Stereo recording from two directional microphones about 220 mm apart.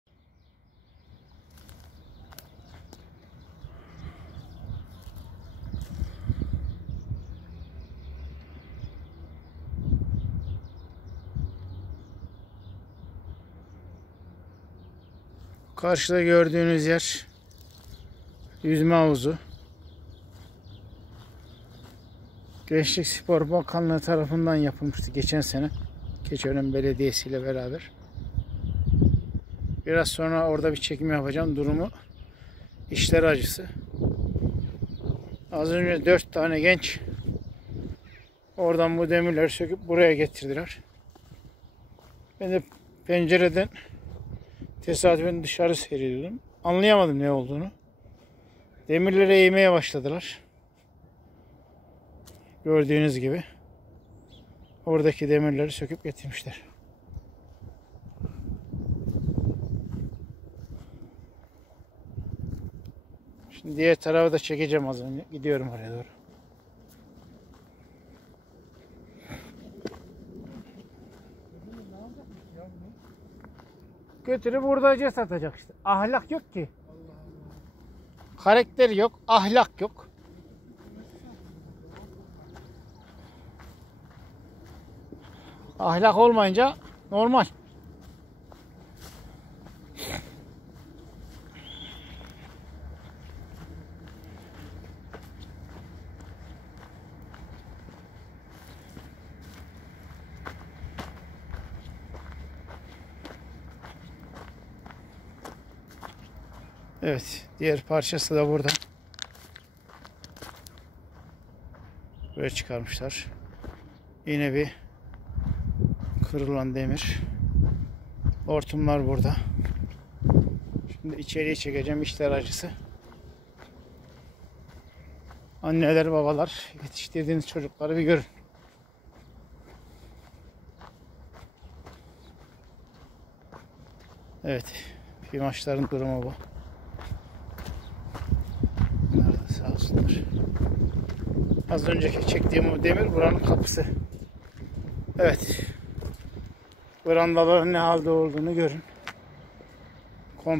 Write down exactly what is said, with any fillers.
Karşıda gördüğünüz yer yüzme havuzu. Gençlik Spor Bakanlığı tarafından yapılmıştı geçen sene. Keçiören Belediyesi ile beraber. Biraz sonra orada bir çekim yapacağım. Durumu işler acısı. Az önce dört tane genç oradan bu demirleri söküp buraya getirdiler. Ben de pencereden tesadüfen dışarı seyrediyordum. Anlayamadım ne olduğunu. Demirleri eğmeye başladılar. Gördüğünüz gibi. Oradaki demirleri söküp getirmişler. Şimdi diğer tarafı da çekeceğim az önce. Gidiyorum oraya doğru. Götürüp burada satacak işte. Ahlak yok ki. Karakter yok, ahlak yok. Ahlak olmayınca normal. Evet, diğer parçası da burada. Böyle çıkarmışlar. Yine bir kırılan demir. Hortumlar burada. Şimdi içeriye çekeceğim, işler acısı. Anneler, babalar, yetiştirdiğiniz çocukları bir görün. Evet, pimaçların durumu bu. Bunlar da sağ olsunlar. Az önceki çektiğim o demir buranın kapısı. Evet. Verandaların ne halde olduğunu görün.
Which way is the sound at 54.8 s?
Centre (ahead or behind).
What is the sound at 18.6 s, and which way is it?
Speech, 5° right (ahead or behind).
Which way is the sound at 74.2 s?
5° left (ahead or behind).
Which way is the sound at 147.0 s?
5° right (ahead or behind).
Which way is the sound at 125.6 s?
Centre (ahead or behind).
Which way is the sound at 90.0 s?
10° right (ahead or behind).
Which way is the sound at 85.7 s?
10° right (ahead or behind).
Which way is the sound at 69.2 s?
5° right (ahead or behind).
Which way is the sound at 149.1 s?
Centre (ahead or behind).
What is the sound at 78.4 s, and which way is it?
Speech, centre (ahead or behind).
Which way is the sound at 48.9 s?
Centre (ahead or behind).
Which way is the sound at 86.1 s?
10° right (ahead or behind).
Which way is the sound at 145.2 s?
5° right (ahead or behind).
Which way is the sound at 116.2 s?
Centre (ahead or behind).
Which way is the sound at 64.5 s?
5° right (ahead or behind).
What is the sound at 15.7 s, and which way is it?
Speech, centre (ahead or behind).